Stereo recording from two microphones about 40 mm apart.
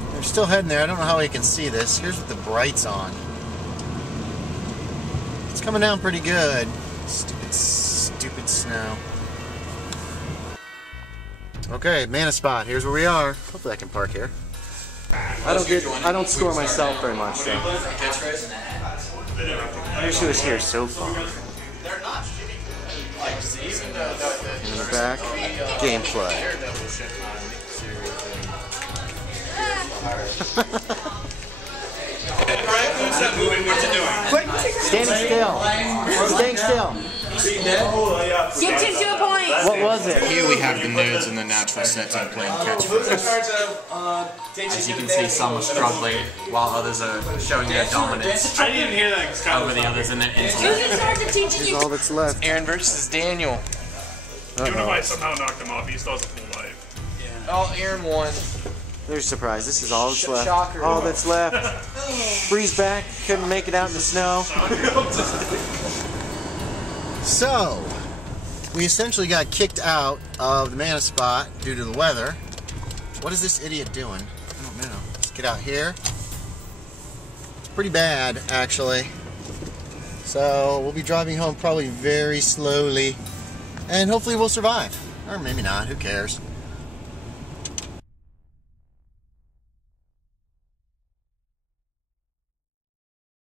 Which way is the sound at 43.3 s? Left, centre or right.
Left.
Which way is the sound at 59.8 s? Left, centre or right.
Right.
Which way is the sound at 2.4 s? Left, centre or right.
Centre.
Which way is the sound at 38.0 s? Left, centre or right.
Left.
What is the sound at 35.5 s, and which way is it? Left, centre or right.
Speech, centre.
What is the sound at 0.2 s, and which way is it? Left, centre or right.
Speech, right.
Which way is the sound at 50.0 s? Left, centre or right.
Right.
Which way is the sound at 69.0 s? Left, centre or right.
Right.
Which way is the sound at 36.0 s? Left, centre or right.
Left.